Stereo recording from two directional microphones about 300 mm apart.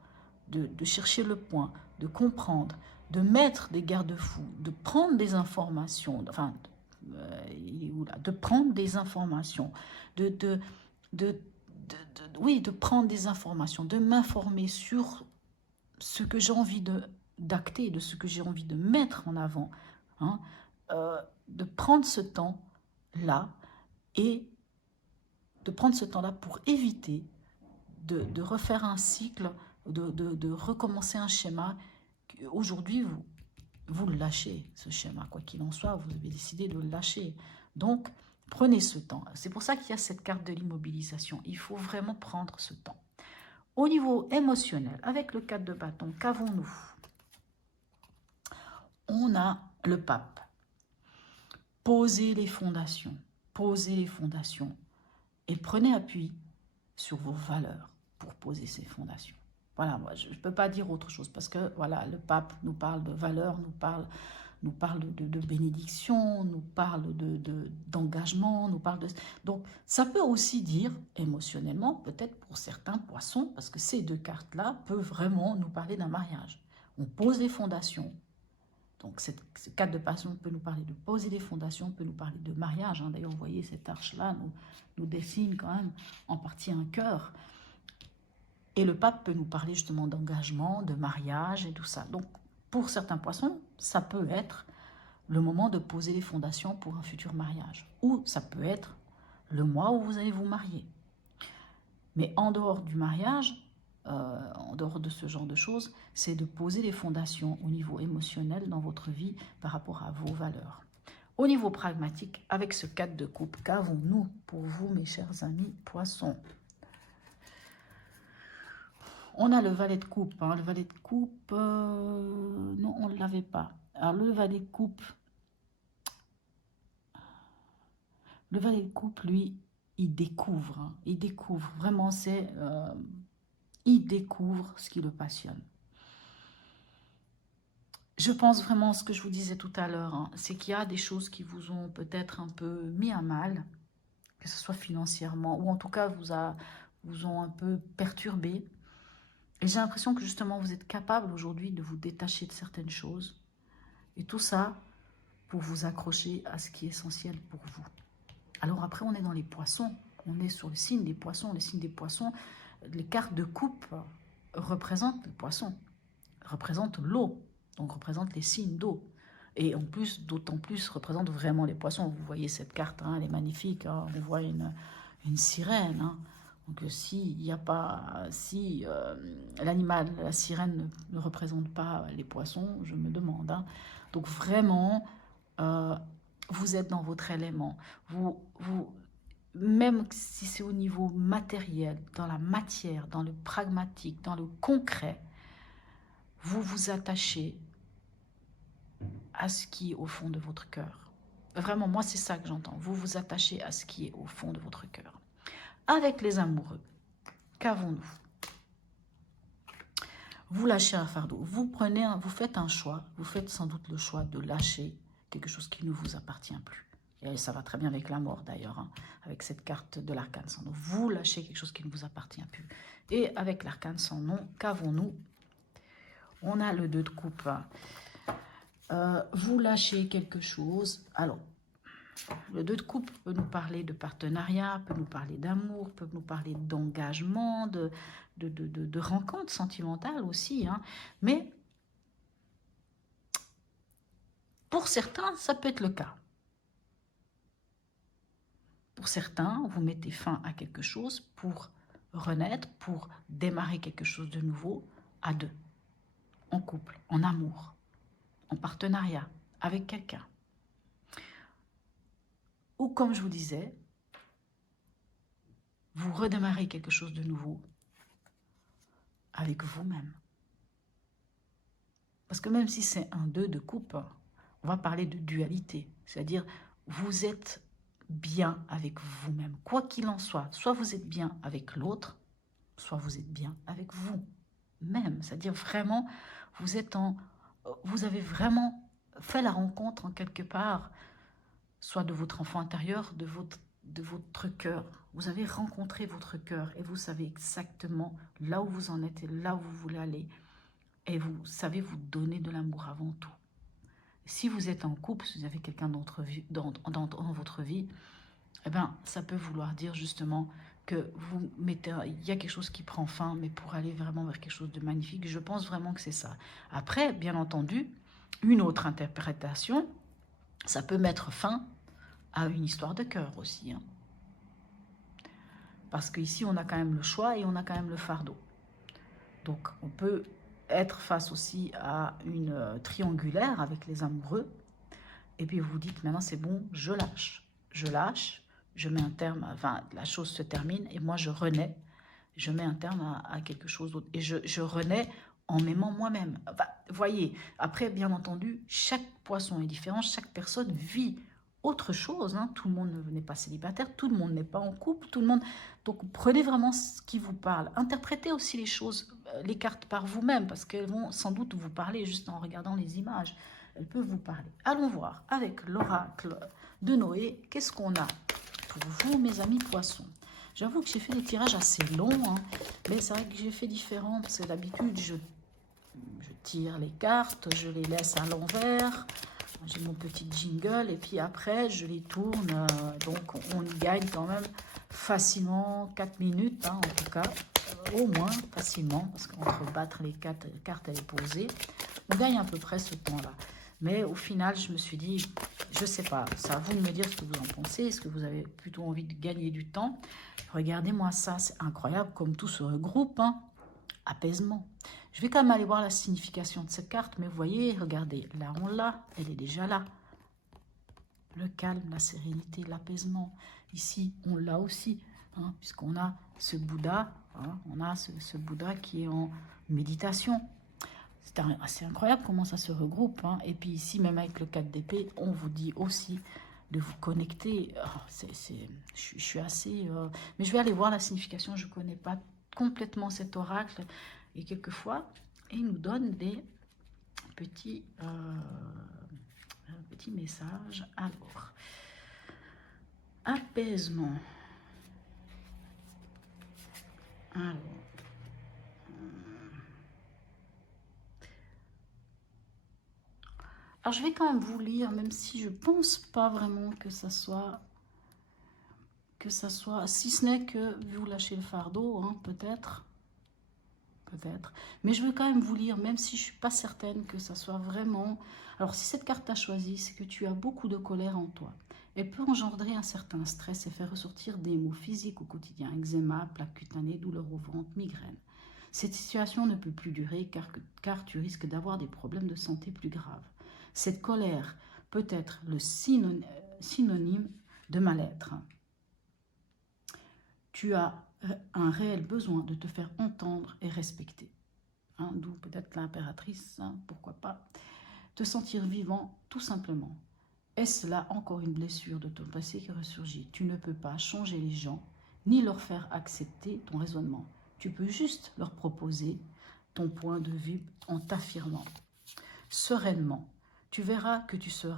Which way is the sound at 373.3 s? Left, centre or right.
Centre.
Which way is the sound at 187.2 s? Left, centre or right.
Centre.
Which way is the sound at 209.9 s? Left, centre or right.
Centre.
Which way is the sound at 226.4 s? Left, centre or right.
Centre.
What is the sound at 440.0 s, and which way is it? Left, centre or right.
Speech, centre.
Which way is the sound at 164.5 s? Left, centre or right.
Centre.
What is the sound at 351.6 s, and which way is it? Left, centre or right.
A woman's voice, centre.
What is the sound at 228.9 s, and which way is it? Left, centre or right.
Speech, centre.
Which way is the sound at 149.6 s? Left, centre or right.
Centre.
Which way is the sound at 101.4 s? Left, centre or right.
Centre.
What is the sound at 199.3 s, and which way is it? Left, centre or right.
A woman's voice, centre.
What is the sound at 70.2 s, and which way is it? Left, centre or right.
Speech, centre.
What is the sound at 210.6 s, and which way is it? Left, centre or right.
Speech, centre.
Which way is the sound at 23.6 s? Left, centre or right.
Centre.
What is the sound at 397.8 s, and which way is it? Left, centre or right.
A woman's voice, centre.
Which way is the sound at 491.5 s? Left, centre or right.
Centre.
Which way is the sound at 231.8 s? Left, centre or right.
Centre.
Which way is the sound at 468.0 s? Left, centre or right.
Centre.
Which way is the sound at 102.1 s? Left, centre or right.
Centre.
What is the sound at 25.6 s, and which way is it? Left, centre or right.
Speech, centre.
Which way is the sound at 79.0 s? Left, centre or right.
Centre.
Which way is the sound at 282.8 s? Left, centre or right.
Centre.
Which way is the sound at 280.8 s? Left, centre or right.
Centre.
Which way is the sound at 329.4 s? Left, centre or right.
Centre.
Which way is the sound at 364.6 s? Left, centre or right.
Centre.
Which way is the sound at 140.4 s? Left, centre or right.
Centre.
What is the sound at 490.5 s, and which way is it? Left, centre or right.
Speech, centre.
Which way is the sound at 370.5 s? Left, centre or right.
Centre.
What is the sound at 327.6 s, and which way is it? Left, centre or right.
Speech, centre.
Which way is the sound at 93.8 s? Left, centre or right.
Centre.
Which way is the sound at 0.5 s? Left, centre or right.
Centre.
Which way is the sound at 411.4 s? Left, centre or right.
Centre.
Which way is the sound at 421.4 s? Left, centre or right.
Right.